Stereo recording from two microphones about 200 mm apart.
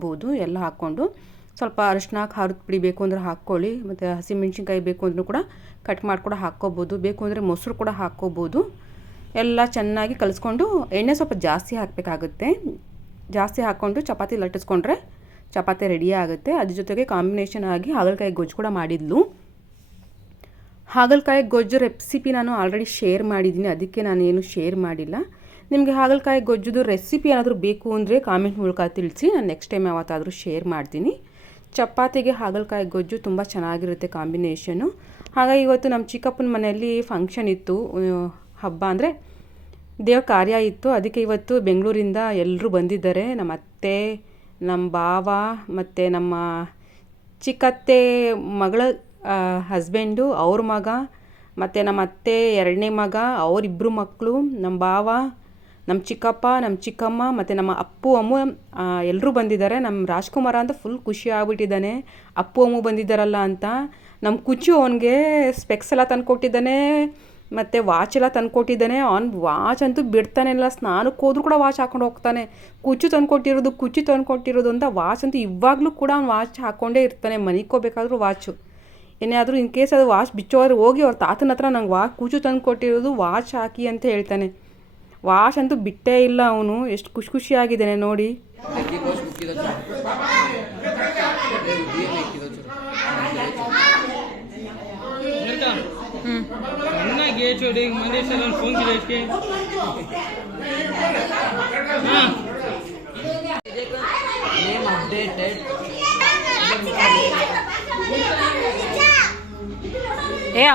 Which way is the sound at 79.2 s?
35° left (ahead or behind).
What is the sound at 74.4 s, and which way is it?
Speech, 35° left (ahead or behind).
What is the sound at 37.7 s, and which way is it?
Speech, 15° left (ahead or behind).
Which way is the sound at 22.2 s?
10° right (ahead or behind).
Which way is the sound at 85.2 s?
30° left (ahead or behind).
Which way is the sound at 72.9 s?
35° left (ahead or behind).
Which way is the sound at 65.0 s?
35° left (ahead or behind).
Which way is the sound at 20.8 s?
10° right (ahead or behind).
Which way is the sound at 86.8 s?
35° left (ahead or behind).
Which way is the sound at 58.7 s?
30° left (ahead or behind).